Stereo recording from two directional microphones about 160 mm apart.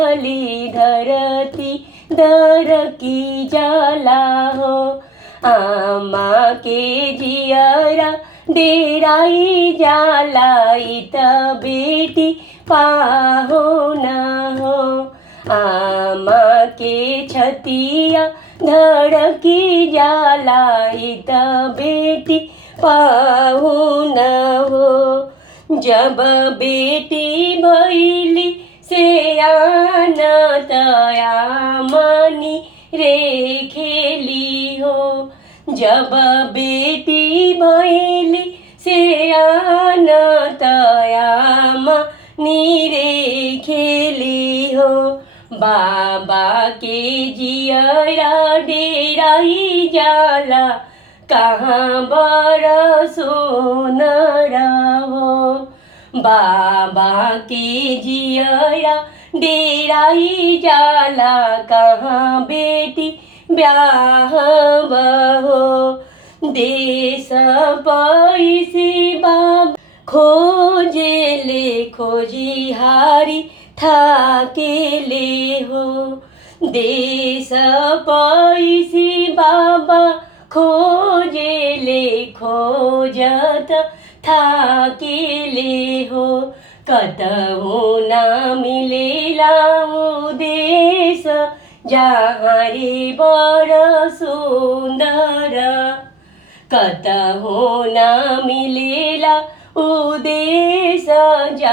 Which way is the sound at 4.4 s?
15° left (ahead or behind).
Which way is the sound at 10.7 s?
20° left (ahead or behind).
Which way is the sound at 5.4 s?
20° left (ahead or behind).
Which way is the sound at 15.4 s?
20° left (ahead or behind).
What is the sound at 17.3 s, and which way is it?
Female singing, 20° left (ahead or behind).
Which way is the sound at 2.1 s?
20° left (ahead or behind).